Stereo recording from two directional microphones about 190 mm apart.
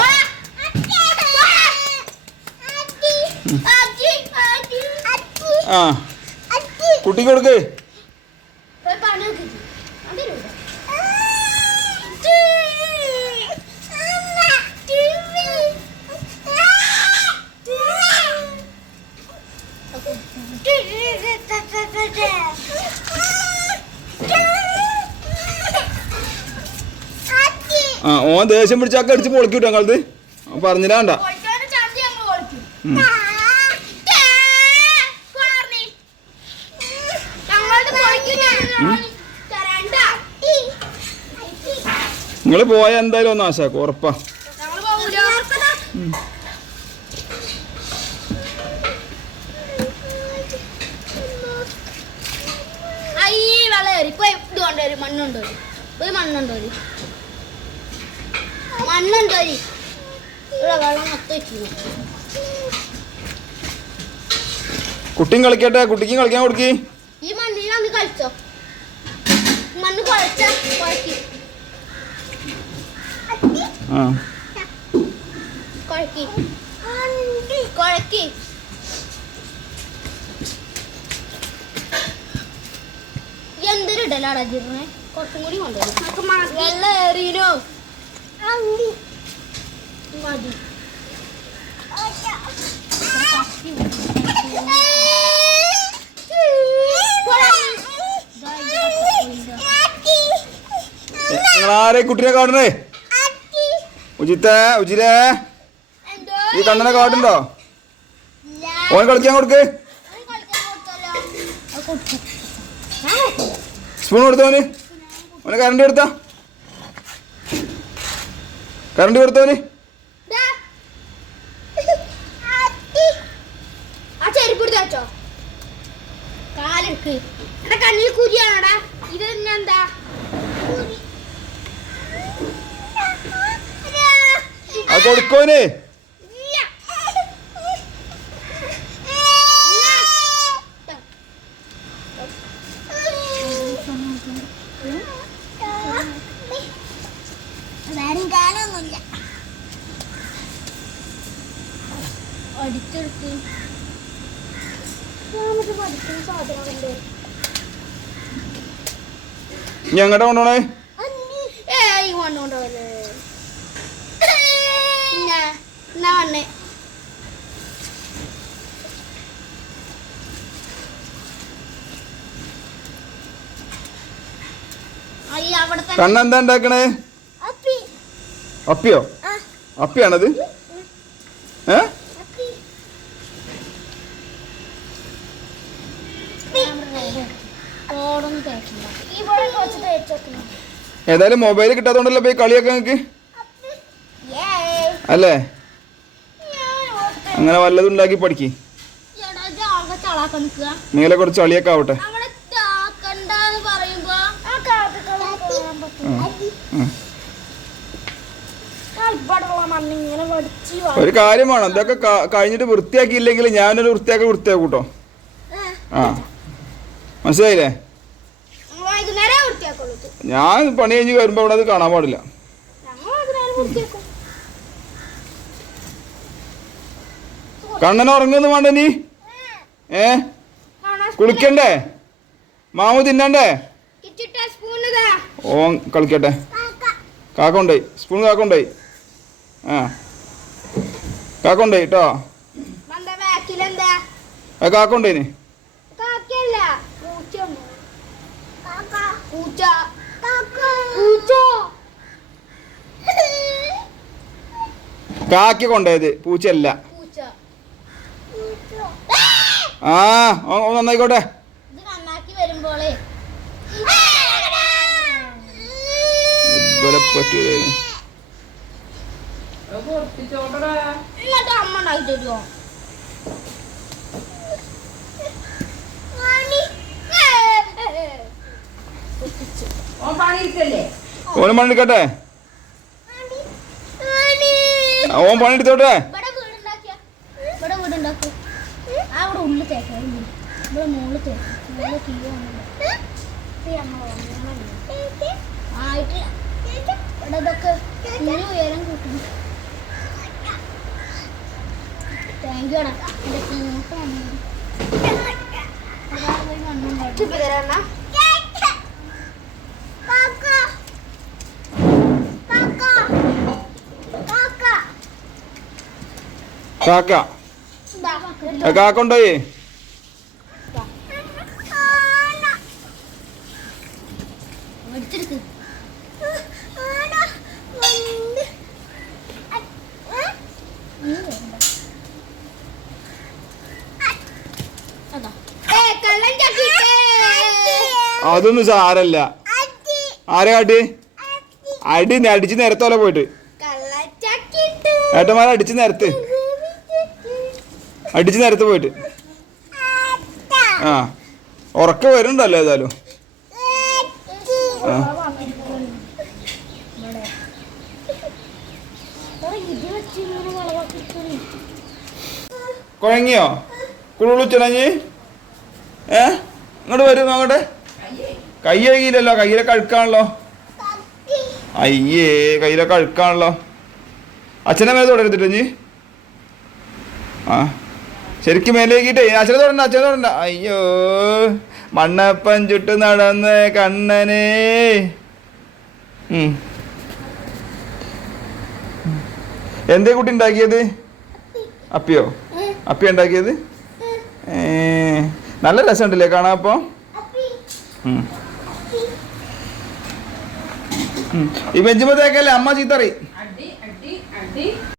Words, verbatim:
ആ കുട്ടി കൊടുക്ക്. ആ ഓൻ ദേഷ്യം പിടിച്ചാക്ക അടിച്ച് പൊളിക്കൂട്ടോ ഞങ്ങളത് പറഞ്ഞില്ലാണ്ട. നിങ്ങള് പോയാ എന്തായാലും ഒന്ന് ആശാക്കും ഉറപ്പാ. മണ്ണുണ്ടോ മണ്ണുണ്ടോ മണ്ണുണ്ടോ ഇവിടെ വെള്ളം മൊത്തം വെച്ചു. കുട്ടിയും കളിക്കട്ടെ, കുട്ടിക്കും കളിക്കാൻ കൊടുക്കി. ഈ മണ്ണിലാണ് കളിച്ചോ, മണ്ണ് കുഴച്ച കുഴക്കി കുഴക്കി കുഴക്കി എന്തൊരു ഇടലാടാ ജിറിനെ. കുറച്ചും കൂടി കൊണ്ടുവരും വെള്ളം ഏറിയോ മതി. നിങ്ങളാരെ കുട്ടിനെ കാട്ടണേ? ഉജിത്തേ ഉജിരേ ഈ കണ്ണനെ കാട്ടുണ്ടോ? ഓൻ കളിക്കാൻ കൊടുക്ക്. സ്പൂൺ കൊടുത്തോന്, ഓന് കറണ്ട് കൊടുത്താ കറണ്ട് കൊടുത്തോന്. കണ്ണിൽ കുരിയാണടാ ഇത്. എന്താ കൊടുക്കോന്? അടിച്ചെടുത്ത് സാധനം ഞങ്ങടെ കൊണ്ടോണേ. കണ്ണെന്താ ഉണ്ടാക്കണേ? അപ്പിയോ? അപ്പിയാണത്? ഏ ഏതായാലും മൊബൈൽ കിട്ടാത്തോണ്ടല്ലോ പോയി കളിയൊക്കെ നിങ്ങക്ക് അല്ലേ? അങ്ങനെ വല്ലതും ഉണ്ടാക്കി പഠിക്ക്. മേലെ കുറച്ച് ചളിയൊക്കെ ആവട്ടെ. ഒരു കാര്യമാണ്, ഇതൊക്കെ കഴിഞ്ഞിട്ട് വൃത്തിയാക്കിയില്ലെങ്കിൽ ഞാനൊരു വൃത്തിയാക്കി വൃത്തിയാക്കൂട്ടോ. ആ മനസ്സിലായില്ലേ? ഞാൻ പണി കഴിഞ്ഞ് വരുമ്പോ അവിടെ അത് കാണാൻ പാടില്ല. കണ്ണൻ ഉറങ്ങുന്നു വേണ്ട നീ? ഏ കുളിക്കണ്ടേ? മാമു തിന്നണ്ടേ? ഓ കളിക്കട്ടെ. കാക്കൊണ്ടായി സ്പൂൺ, കാക്കൊണ്ടായി. ആ കാക്കൊണ്ടായി കേട്ടോ. ആ കാക്കൊണ്ടായിന്. കാക്ക കൊണ്ടായത്, പൂച്ചയല്ല. ആ നന്നായിക്കോട്ടെ. ഓന് പണിയെടുക്കട്ടെ, ഓൻ പണിയെടുത്തോട്ടെ. കാക്ക കാക്ക ഉണ്ടോയേ? അതൊന്നും സാരല്ല. ആരെ കാട്ടി? അടി അടിച്ച് നിരത്തോലെ പോയിട്ട് ഏട്ടന്മാരെ അടിച്ച് നിരത്ത്, അടിച്ച് നിരത്ത് പോയിട്ട്. ആ ഉറക്ക വരുന്നുണ്ടല്ലോ ഏതായാലും. കുഴങ്ങിയോ? കുളിച്ചണഞ്ഞ് ഏ ഇങ്ങോട്ട് വരും നോക്കട്ടെ. കൈ കഴുകിയില്ലല്ലോ, കയ്യിലെ കഴുക്കാണല്ലോ. അയ്യേ കയ്യിലെ കഴുക്കാണല്ലോ. അച്ഛനെ മേലെ തുടരുത്തിട്ടോ നീ? ആ ശരിക്കും മേലേക്കിട്ടേ അച്ഛനെ തൊടണ്ട, അച്ഛനെ തൊടണ്ട. അയ്യോ മണ്ണപ്പൻ ചുട്ട് നടന്ന് കണ്ണനെ. എന്തേ കുട്ടി ഉണ്ടാക്കിയത്? അപ്പിയോ? അപ്പി ഉണ്ടാക്കിയത്? ഏ നല്ല രസമുണ്ടല്ലേ കാണാൻ. അപ്പൊ ഈ ബെഞ്ചുമ്പത്തേക്കല്ലേ അമ്മ ചീത്തറി.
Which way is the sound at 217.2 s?
5° left (ahead or behind).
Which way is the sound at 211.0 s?
10° left (ahead or behind).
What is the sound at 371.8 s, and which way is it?
Speech, 10° left (ahead or behind).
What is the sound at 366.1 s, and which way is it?
A man's voice, centre (ahead or behind).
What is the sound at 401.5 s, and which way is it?
A man's voice, 20° left (ahead or behind).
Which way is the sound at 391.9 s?
Centre (ahead or behind).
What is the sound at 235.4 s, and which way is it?
Speech, centre (ahead or behind).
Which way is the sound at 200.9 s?
Centre (ahead or behind).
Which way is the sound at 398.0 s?
10° left (ahead or behind).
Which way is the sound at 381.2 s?
10° left (ahead or behind).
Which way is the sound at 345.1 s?
5° left (ahead or behind).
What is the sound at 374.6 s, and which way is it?
Speech, 5° left (ahead or behind).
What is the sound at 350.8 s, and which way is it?
A child's voice, 5° left (ahead or behind).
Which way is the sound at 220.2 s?
Centre (ahead or behind).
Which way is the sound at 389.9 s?
Centre (ahead or behind).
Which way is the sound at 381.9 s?
5° left (ahead or behind).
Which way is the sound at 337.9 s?
Centre (ahead or behind).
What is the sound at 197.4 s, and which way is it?
A man's voice, 5° left (ahead or behind).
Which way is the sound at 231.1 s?
10° left (ahead or behind).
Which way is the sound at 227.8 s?
5° left (ahead or behind).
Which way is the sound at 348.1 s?
Centre (ahead or behind).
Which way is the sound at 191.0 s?
5° left (ahead or behind).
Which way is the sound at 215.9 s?
5° left (ahead or behind).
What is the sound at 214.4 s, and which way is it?
A man's voice, 10° left (ahead or behind).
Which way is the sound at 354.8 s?
10° left (ahead or behind).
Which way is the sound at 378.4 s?
5° left (ahead or behind).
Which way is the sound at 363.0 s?
5° left (ahead or behind).